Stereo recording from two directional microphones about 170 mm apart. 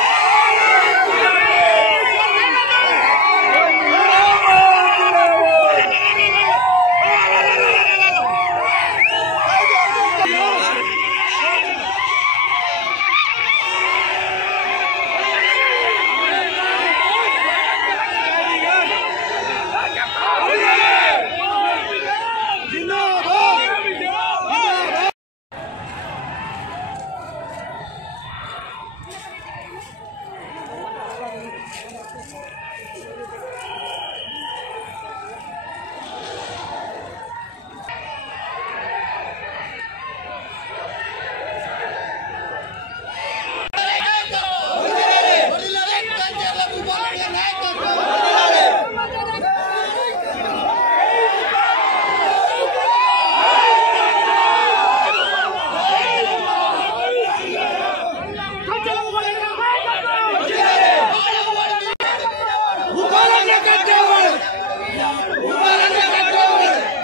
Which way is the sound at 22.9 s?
30° right (ahead or behind).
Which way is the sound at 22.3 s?
30° right (ahead or behind).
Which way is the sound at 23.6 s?
10° right (ahead or behind).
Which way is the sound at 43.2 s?
55° right (ahead or behind).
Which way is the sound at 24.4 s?
30° right (ahead or behind).